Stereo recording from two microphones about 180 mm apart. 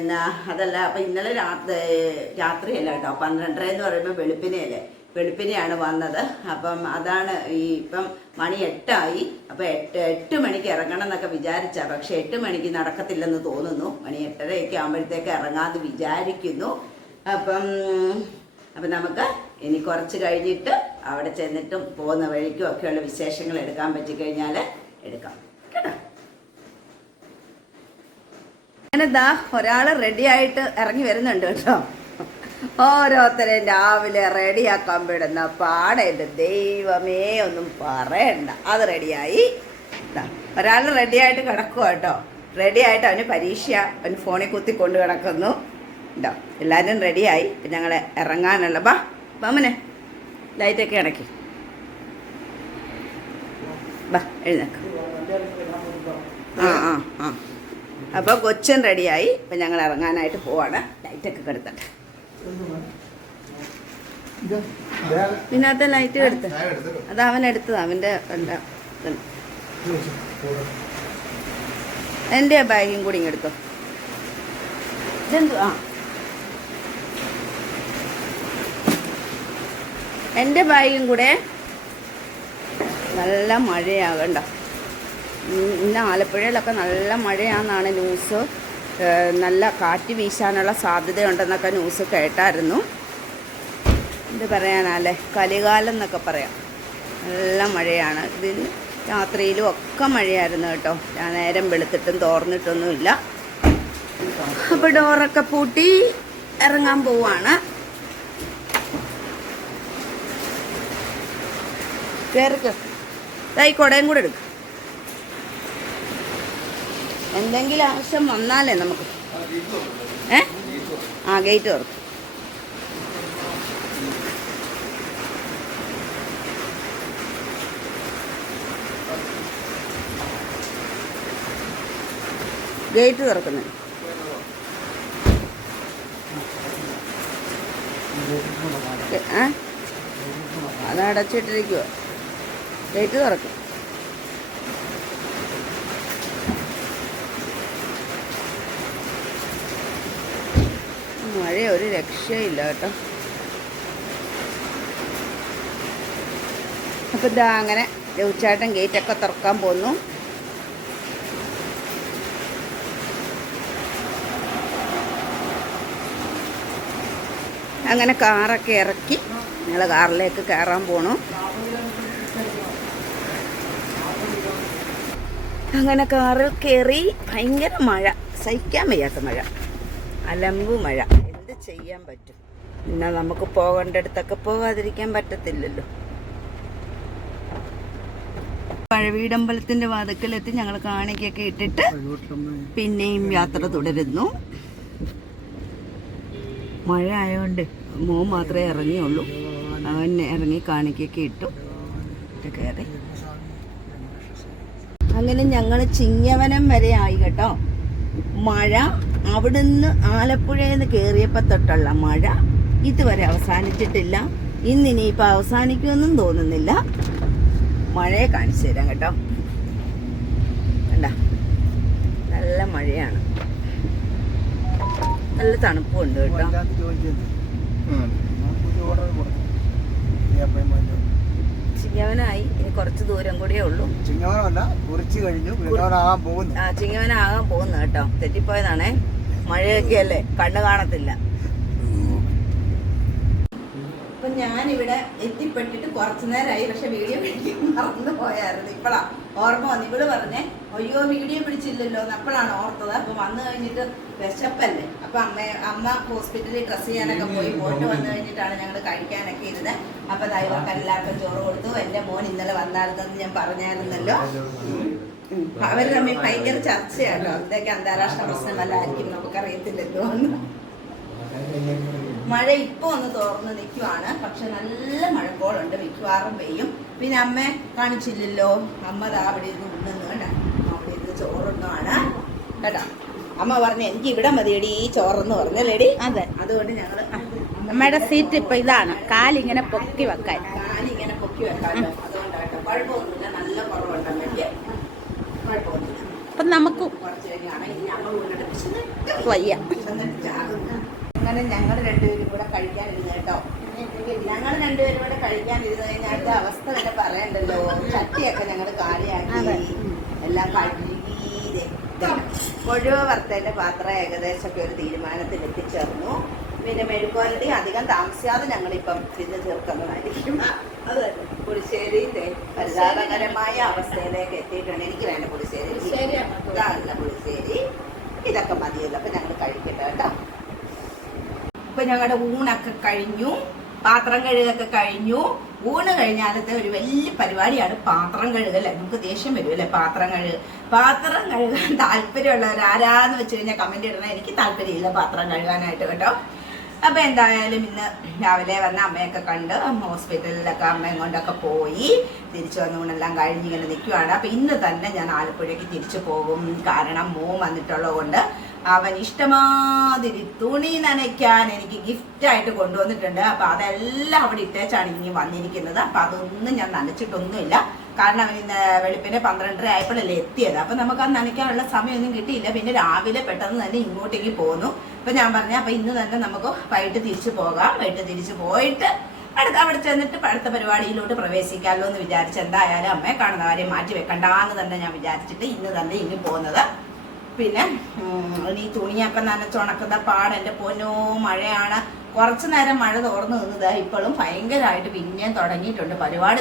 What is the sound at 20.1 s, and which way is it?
Speech, centre (ahead or behind).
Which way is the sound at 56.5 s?
Centre (ahead or behind).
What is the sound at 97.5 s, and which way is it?
Speech, 5° right (ahead or behind).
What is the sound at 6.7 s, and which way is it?
Speech, centre (ahead or behind).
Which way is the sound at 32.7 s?
10° left (ahead or behind).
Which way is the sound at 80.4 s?
5° left (ahead or behind).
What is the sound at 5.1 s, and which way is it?
Speech, 5° left (ahead or behind).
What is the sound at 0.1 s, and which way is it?
Speech, centre (ahead or behind).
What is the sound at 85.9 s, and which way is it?
Speech, 5° left (ahead or behind).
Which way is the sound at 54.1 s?
5° left (ahead or behind).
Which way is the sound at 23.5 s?
Centre (ahead or behind).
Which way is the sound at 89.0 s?
5° left (ahead or behind).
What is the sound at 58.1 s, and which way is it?
A woman's voice, 5° right (ahead or behind).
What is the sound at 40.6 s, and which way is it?
A man's voice, 5° right (ahead or behind).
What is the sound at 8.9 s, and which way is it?
Speech, 5° left (ahead or behind).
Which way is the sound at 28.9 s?
5° left (ahead or behind).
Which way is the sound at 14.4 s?
Centre (ahead or behind).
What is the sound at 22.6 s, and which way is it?
Speech, 5° left (ahead or behind).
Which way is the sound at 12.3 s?
5° left (ahead or behind).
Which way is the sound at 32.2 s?
10° left (ahead or behind).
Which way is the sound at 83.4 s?
Centre (ahead or behind).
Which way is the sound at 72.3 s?
Centre (ahead or behind).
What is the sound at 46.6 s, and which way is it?
A woman's voice, 5° right (ahead or behind).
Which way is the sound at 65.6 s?
20° left (ahead or behind).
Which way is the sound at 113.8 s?
Centre (ahead or behind).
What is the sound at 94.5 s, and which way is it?
Speech, 5° right (ahead or behind).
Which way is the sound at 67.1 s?
Centre (ahead or behind).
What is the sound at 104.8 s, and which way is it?
A man's voice, 10° left (ahead or behind).